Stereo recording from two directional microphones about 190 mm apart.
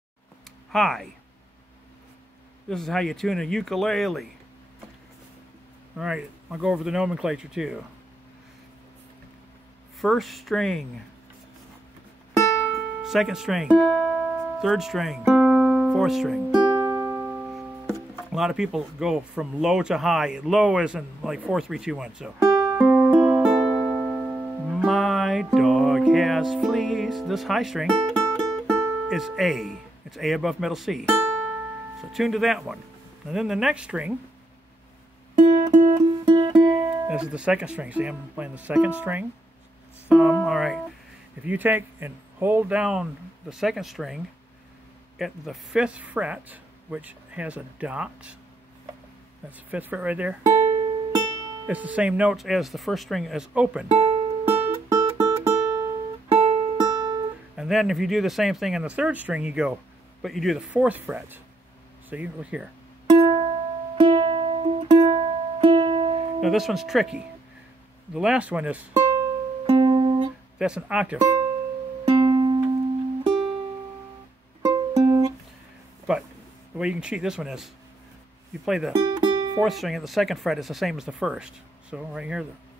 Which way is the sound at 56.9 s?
20° right (ahead or behind).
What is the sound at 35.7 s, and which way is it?
Music, 45° right (ahead or behind).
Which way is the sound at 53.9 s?
30° right (ahead or behind).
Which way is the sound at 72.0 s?
20° right (ahead or behind).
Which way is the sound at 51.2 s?
20° right (ahead or behind).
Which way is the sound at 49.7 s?
10° right (ahead or behind).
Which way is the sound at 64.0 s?
25° right (ahead or behind).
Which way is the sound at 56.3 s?
35° right (ahead or behind).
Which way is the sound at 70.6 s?
5° right (ahead or behind).